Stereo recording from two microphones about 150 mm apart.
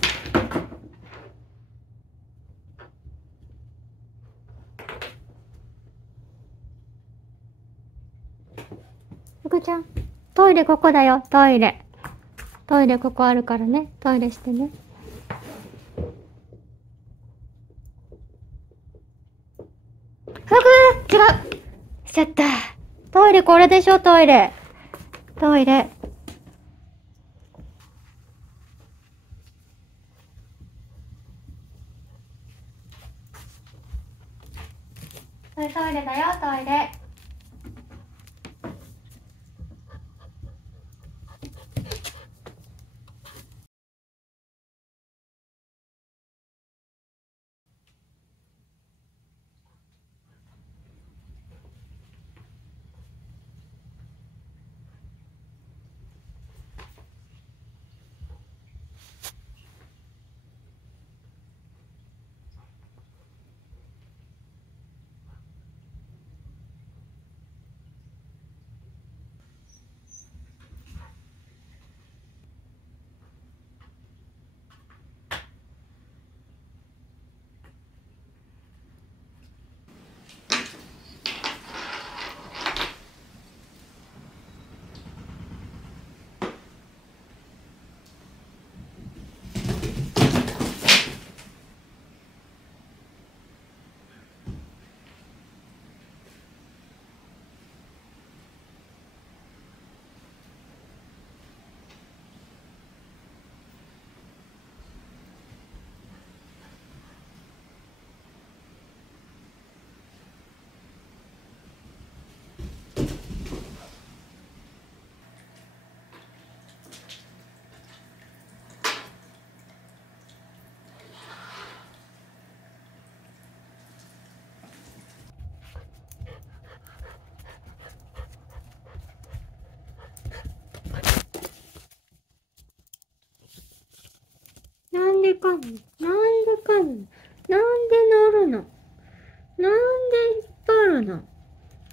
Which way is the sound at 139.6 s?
5° left (ahead or behind).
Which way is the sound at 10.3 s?
20° right (ahead or behind).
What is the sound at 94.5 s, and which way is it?
Music, centre (ahead or behind).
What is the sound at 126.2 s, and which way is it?
Dog, 10° right (ahead or behind).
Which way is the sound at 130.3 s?
20° left (ahead or behind).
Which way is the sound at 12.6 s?
25° right (ahead or behind).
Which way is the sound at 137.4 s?
15° left (ahead or behind).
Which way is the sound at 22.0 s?
10° right (ahead or behind).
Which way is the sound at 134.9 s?
45° left (ahead or behind).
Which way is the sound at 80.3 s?
Centre (ahead or behind).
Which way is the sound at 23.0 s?
15° right (ahead or behind).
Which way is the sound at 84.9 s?
Centre (ahead or behind).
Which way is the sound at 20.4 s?
5° right (ahead or behind).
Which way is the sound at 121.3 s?
Centre (ahead or behind).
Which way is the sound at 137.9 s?
5° left (ahead or behind).